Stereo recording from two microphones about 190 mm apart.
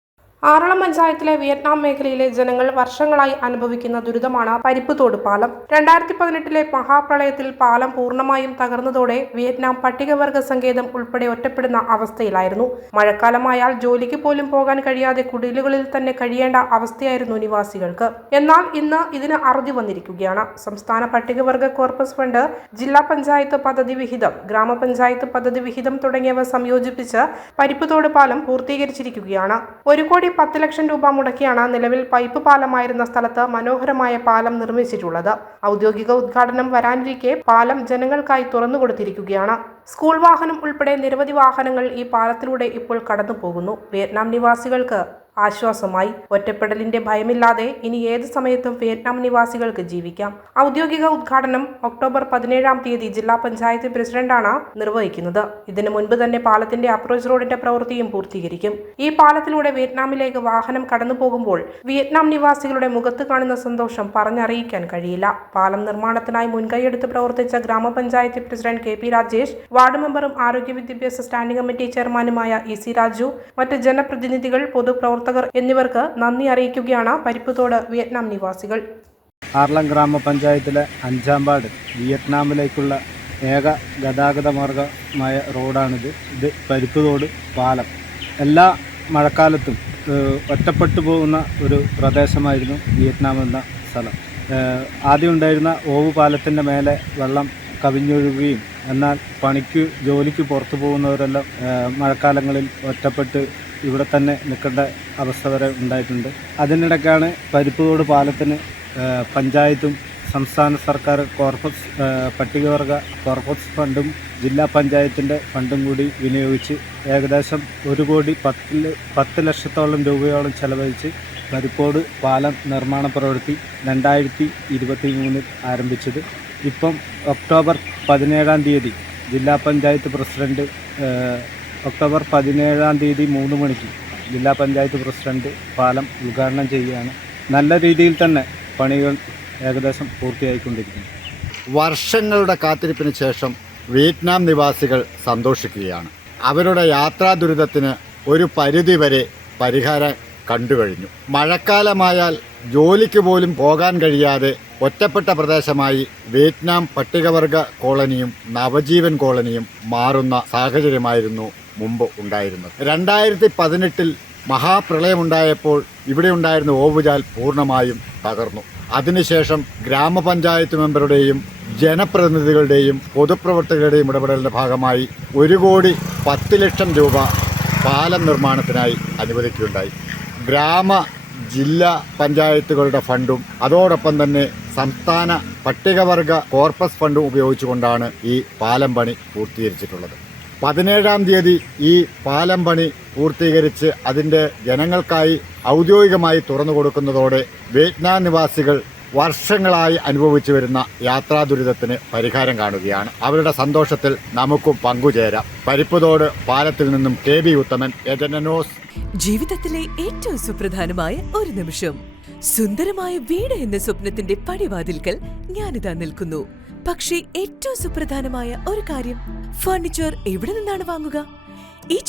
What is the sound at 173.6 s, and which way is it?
Speech, 20° right (ahead or behind).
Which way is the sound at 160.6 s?
25° right (ahead or behind).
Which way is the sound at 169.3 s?
20° right (ahead or behind).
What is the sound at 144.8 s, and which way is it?
A man's voice, 30° right (ahead or behind).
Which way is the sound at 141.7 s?
Centre (ahead or behind).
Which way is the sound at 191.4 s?
10° left (ahead or behind).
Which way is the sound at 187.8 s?
20° right (ahead or behind).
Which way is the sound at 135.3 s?
15° right (ahead or behind).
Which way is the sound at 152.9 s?
20° right (ahead or behind).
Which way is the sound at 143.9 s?
25° right (ahead or behind).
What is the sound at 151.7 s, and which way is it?
Speech, centre (ahead or behind).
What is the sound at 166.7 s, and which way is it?
Speech, centre (ahead or behind).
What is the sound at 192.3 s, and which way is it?
Speech, 15° right (ahead or behind).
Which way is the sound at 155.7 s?
25° right (ahead or behind).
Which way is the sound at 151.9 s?
25° right (ahead or behind).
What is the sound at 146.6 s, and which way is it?
A man's voice, 20° right (ahead or behind).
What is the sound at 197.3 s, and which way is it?
Speech, 20° right (ahead or behind).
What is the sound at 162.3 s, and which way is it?
Speech, 20° right (ahead or behind).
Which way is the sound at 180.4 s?
20° right (ahead or behind).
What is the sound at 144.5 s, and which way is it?
Speech, 5° right (ahead or behind).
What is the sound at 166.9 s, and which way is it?
Speech, 20° right (ahead or behind).